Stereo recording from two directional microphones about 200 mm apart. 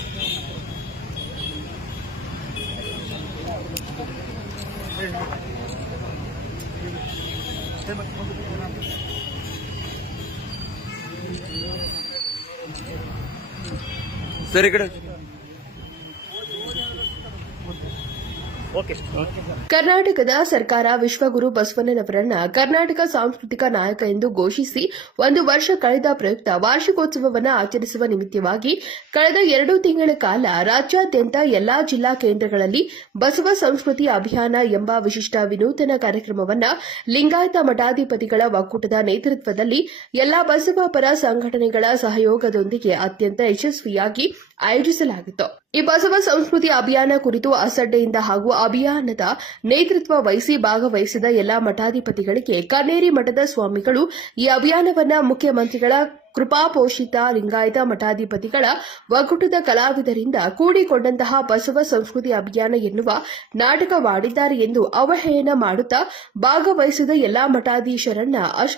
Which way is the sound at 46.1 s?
20° right (ahead or behind).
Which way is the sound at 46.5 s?
20° right (ahead or behind).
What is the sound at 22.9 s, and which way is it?
A woman's voice, 20° right (ahead or behind).